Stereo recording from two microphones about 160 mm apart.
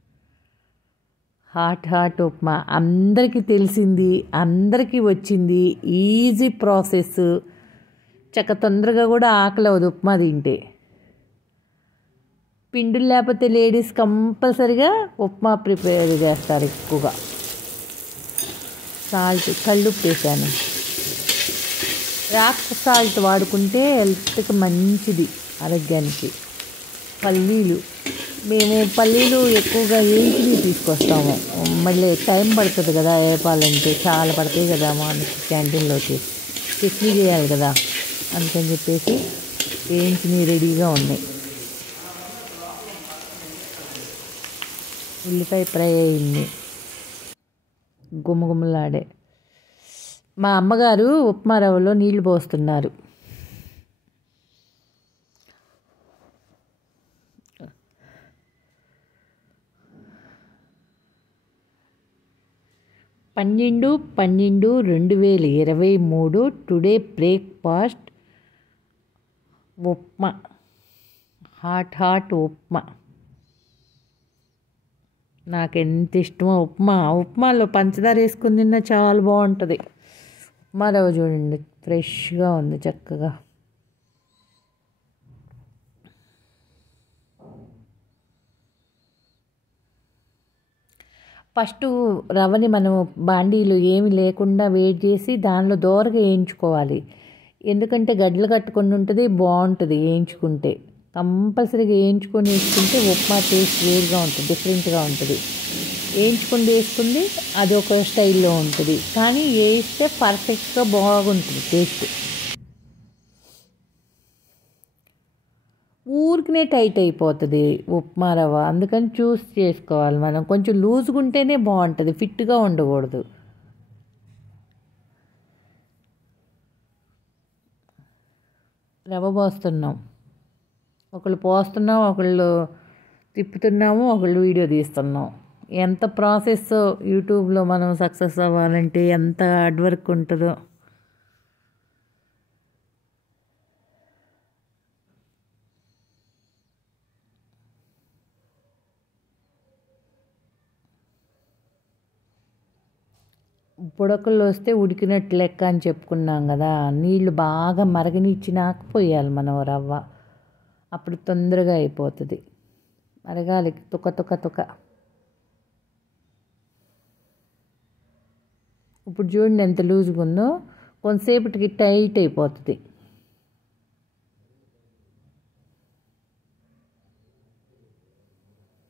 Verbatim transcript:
Hot hot upma అందరికీ తెలిసింది, అందరికీ వచ్చింది, ఈజీ ప్రాసెస్. చక్క తొందరగా కూడా ఆకలి అవ్వదు ఉప్మా తింటే. పిండిలు లేకపోతే లేడీస్ కంపల్సరిగా ఉప్మా ప్రిపేర్ చేస్తారు ఎక్కువగా. సాల్ట్ కల్లుప్పు వేసాను. రాక్ సాల్ట్ వాడుకుంటే హెల్త్కి మంచిది, ఆరోగ్యానికి. పల్లీలు మేము పల్లీలు ఎక్కువగా ఏంటివి తీసుకొస్తాము, మళ్ళీ టైం పడుతుంది కదా వేపాలంటే, చాలా పడతాయి కదా మనకి క్యాంటీన్లోకి, చట్నీ చేయాలి కదా, అందుకని చెప్పేసి వేయించినవి రెడీగా ఉన్నాయి. ఉల్లిపాయ ఫ్రై అయింది, గుమ్మగుమ్మలాడే. మా అమ్మగారు ఉప్మా రవ్వలో నీళ్లు పోస్తున్నారు. పన్నెండు పన్నెండు రెండు వేల ఇరవై మూడు today breakfast upma, hot hot upma. నాకు ఎంత ఇష్టమో ఉప్మా. ఉప్మాలో పంచదార వేసుకుని తిన్నా చాలా బాగుంటుంది. ఉప్మా రవ్వ చూడండి ఫ్రెష్గా ఉంది చక్కగా. ఫస్ట్ రవ్వని మనం బాండీలు ఏమి లేకుండా వేడి చేసి దానిలో దోరగా వేయించుకోవాలి. ఎందుకంటే గడ్డలు కట్టుకొని ఉంటుంది, బాగుంటుంది వేయించుకుంటే. కంపల్సరీగా వేయించుకొని వేసుకుంటే ఉప్మా టేస్ట్ వేరుగా ఉంటుంది, డిఫరెంట్గా ఉంటుంది. వేయించుకొని వేసుకుంది అది ఒక స్టైల్లో ఉంటుంది, కానీ వేస్తే పర్ఫెక్ట్గా బాగుంటుంది టేస్ట్. ఊరికనే టైట్ అయిపోతుంది ఉప్మా రవ్వ, అందుకని చూస్ చేసుకోవాలి మనం. కొంచెం లూజ్గా ఉంటేనే బాగుంటుంది, ఫిట్గా ఉండకూడదు. రవ్వ పోస్తున్నాం, ఒకళ్ళు పోస్తున్నాం, ఒకళ్ళు తిప్పుతున్నాము, ఒకళ్ళు వీడియో తీస్తున్నాం. ఎంత ప్రాసెస్ యూట్యూబ్లో మనం సక్సెస్ అవ్వాలంటే ఎంత హార్డ్ వర్క్ ఉంటుందో. బుడకలు వస్తే ఉడికినట్టు లెక్క అని చెప్పుకున్నాం కదా, నీళ్ళు బాగా మరగనిచ్చినాక పోయాలి మనం రవ్వ, అప్పుడు తొందరగా అయిపోతుంది. మరగాలి తుక తుక తుక. ఇప్పుడు చూడండి ఎంత లూజ్గా ఉందో, కొంతసేపటికి టైట్ అయిపోతుంది.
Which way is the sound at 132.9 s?
40° left (ahead or behind).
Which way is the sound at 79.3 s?
30° left (ahead or behind).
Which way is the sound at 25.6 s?
25° left (ahead or behind).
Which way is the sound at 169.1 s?
20° left (ahead or behind).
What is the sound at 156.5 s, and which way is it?
A woman's voice, 25° left (ahead or behind).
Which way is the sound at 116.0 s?
25° left (ahead or behind).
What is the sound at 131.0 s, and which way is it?
A woman's voice, 20° left (ahead or behind).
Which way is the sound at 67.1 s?
30° left (ahead or behind).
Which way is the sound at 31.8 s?
25° left (ahead or behind).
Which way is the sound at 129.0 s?
25° left (ahead or behind).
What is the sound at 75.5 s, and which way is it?
A woman's voice, 35° left (ahead or behind).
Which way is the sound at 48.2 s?
20° left (ahead or behind).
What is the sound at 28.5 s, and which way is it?
Stir, 15° left (ahead or behind).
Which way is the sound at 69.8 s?
30° left (ahead or behind).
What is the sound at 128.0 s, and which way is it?
Whispering, 30° left (ahead or behind).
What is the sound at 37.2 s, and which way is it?
Frying, 20° left (ahead or behind).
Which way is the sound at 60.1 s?
30° left (ahead or behind).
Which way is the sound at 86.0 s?
20° left (ahead or behind).